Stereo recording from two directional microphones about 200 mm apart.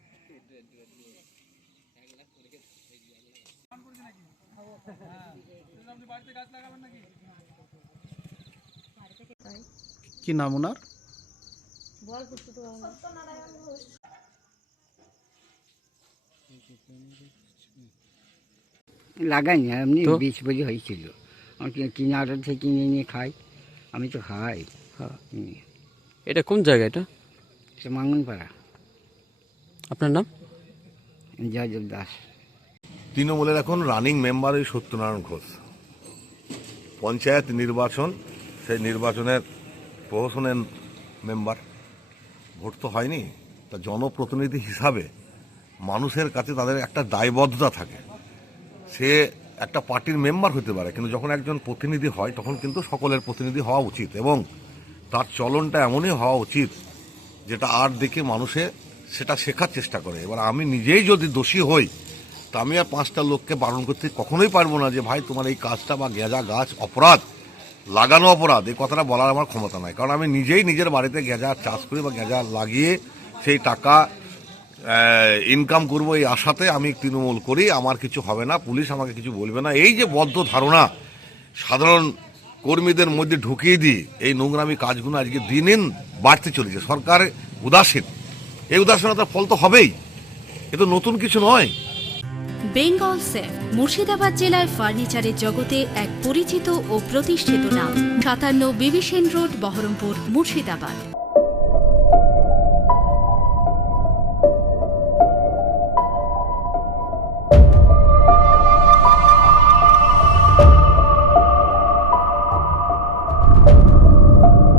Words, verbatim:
কি নাম ওনার? লাগাই না, এমনি বীজ বলি হয়েছিল। আমি কিনারে থেকে কিনে নিয়ে খাই, আমি তো খাই। হ্যাঁ, এটা কোন জায়গা? এটা মাঙ্গনপাড়া। আপনার নাম? জয়দেব দাস। তৃণমূলের এখন রানিং মেম্বার ওই সত্যনারায়ণ ঘোষ। পঞ্চায়েত নির্বাচন, সেই নির্বাচনের প্রহসনের মেম্বার। ভোট তো হয়নি, তা জনপ্রতিনিধি হিসাবে মানুষের কাছে তাদের একটা দায়বদ্ধতা থাকে। সে একটা পার্টির মেম্বার হতে পারে, কিন্তু যখন একজন প্রতিনিধি হয় তখন কিন্তু সকলের প্রতিনিধি হওয়া উচিত, এবং তার চলনটা এমনই হওয়া উচিত যেটা আর দেখে মানুষে সেটা শেখার চেষ্টা করে। এবার আমি নিজেই যদি দোষী হই, তা আমি আর পাঁচটা লোককে বারণ করতে কখনোই পারবো না যে ভাই তোমার এই কাজটা বা গেঁজা গাছ অপরাধ, লাগানো অপরাধ, এই কথাটা বলার আমার ক্ষমতা নাই। কারণ আমি নিজেই নিজের বাড়িতে গেঁজা চাষ করি বা গেঁজা লাগিয়ে সেই টাকা ইনকাম করবো এই আশাতে আমি তৃণমূল করি। আমার কিছু হবে না, পুলিশ আমাকে কিছু বলবে না, এই যে বদ্ধ ধারণা সাধারণ কর্মীদের মধ্যে ঢুকিয়ে দিই, এই নোংরামি কাজগুলো আজকে দিন দিন বাড়তে চলেছে। সরকার উদাসীন, এই উদাসীনতার ফল তো হবেই, এ তো নতুন কিছু নয়। বেঙ্গল সেফ মুর্শিদাবাদ জেলায় ফার্নিচারের জগতে এক পরিচিত ও প্রতিষ্ঠিত নাম। সাতান্ন বিবিসেন রোড, বহরমপুর, মুর্শিদাবাদ।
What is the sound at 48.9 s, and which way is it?
A man's voice, 10° left (ahead or behind).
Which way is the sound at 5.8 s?
25° left (ahead or behind).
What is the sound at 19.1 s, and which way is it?
Speech, 10° left (ahead or behind).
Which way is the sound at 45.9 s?
15° left (ahead or behind).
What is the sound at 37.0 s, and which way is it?
A man's voice, 15° left (ahead or behind).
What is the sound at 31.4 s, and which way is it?
A man's voice, 15° left (ahead or behind).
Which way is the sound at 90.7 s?
10° left (ahead or behind).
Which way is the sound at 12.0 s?
35° left (ahead or behind).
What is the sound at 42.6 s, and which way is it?
A man's voice, 15° left (ahead or behind).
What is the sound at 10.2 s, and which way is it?
Cricket, 5° left (ahead or behind).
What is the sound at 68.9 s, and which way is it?
A man's voice, 10° left (ahead or behind).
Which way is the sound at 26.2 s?
5° left (ahead or behind).